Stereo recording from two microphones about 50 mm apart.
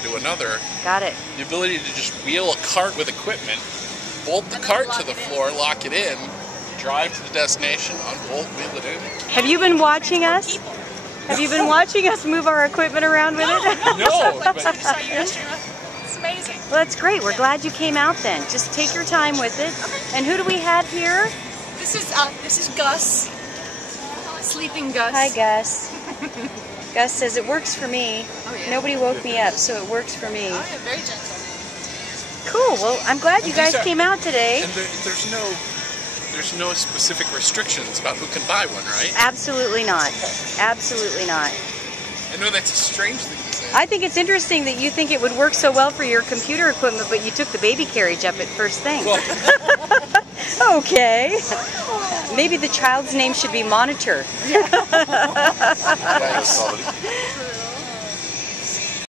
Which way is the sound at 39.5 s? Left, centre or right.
Left.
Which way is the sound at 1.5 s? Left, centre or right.
Centre.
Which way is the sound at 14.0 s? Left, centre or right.
Centre.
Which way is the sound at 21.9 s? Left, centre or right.
Right.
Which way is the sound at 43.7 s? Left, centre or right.
Left.